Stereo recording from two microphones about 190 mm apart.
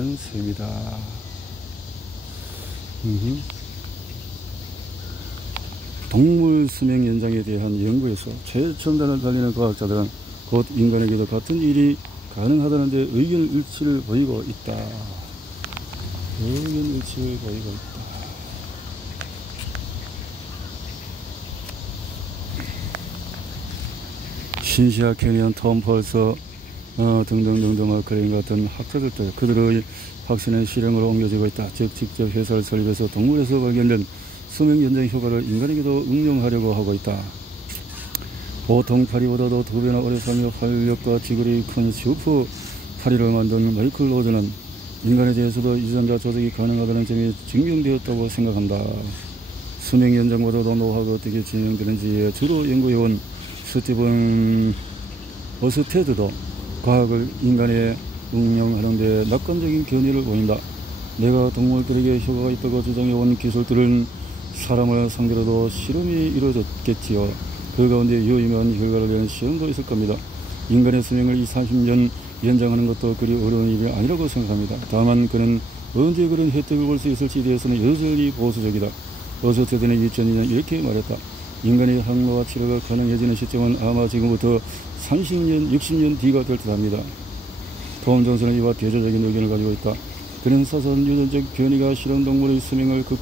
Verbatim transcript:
색이다. 음. 동물 수명 연장에 대한 연구에서 최첨단을 달리는 과학자들은 곧 인간에게도 같은 일이 가능하다는 데 의견 일치를 보이고 있다. 의견 일치를 보이고 있다. 신시아 캐니언, 톰 펄서 어, 등등등등 그림 같은 학자들도 그들의 확신의 실행으로 옮겨지고 있다. 즉 직접 회사를 설립해서 동물에서 발견된 수명 연장 효과를 인간에게도 응용하려고 하고 있다. 보통 파리보다도 두 배나 오래 살며 활력과 지구력이 큰 슈퍼 파리를 만든 마이클 로즈는 인간에 대해서도 유전자 조작이 가능하다는 점이 증명되었다고 생각한다. 수명 연장보다도 노화가 어떻게 진행되는지에 주로 연구해온 스티븐 어스테드도 과학을 인간에 응용하는 데 낙관적인 견해를 보인다. 내가 동물들에게 효과가 있다고 주장해온 기술들은 사람을 상대로도 실험이 이루어졌겠지요. 그 가운데 유의미한 결과를 낸 시험도 있을 겁니다. 인간의 수명을 이삼십 년 연장하는 것도 그리 어려운 일이 아니라고 생각합니다. 다만 그는 언제 그런 혜택을 볼 수 있을지에 대해서는 여전히 보수적이다. 어스테드는 이천이 년 이렇게 말했다. 인간의 항노화 치료가 가능해지는 시점은 아마 지금부터 삼십 년, 육십 년 뒤가 될 듯합니다. 톰 존슨은 이와 대조적인 의견을 가지고 있다. 그는 사소한 유전적 변이가 실험동물의 수명을 극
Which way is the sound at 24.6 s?
55° right (ahead or behind).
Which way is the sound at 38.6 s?
50° right (ahead or behind).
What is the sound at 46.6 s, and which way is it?
Speech, 50° right (ahead or behind).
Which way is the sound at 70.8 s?
45° right (ahead or behind).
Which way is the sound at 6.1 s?
45° right (ahead or behind).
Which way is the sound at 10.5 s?
40° right (ahead or behind).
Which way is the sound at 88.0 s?
40° right (ahead or behind).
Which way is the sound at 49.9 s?
55° right (ahead or behind).